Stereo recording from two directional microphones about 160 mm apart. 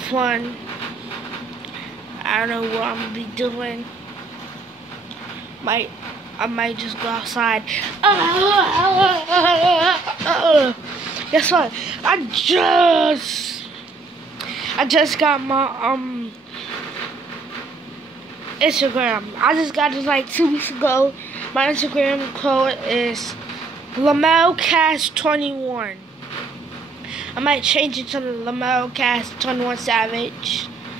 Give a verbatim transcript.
One. I don't know what I'm gonna be doing. Might I might just go outside. Guess what? I just I just got my um Instagram. I just got it like two weeks ago. My Instagram code is LamelCast twenty-one. I might change it to the LamelCast twenty-one Savage.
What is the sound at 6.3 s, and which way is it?
A woman's voice, 5° right (ahead or behind).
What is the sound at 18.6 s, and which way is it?
A woman's voice, 5° right (ahead or behind).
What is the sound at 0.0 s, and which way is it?
Speech, 5° right (ahead or behind).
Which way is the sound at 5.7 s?
15° right (ahead or behind).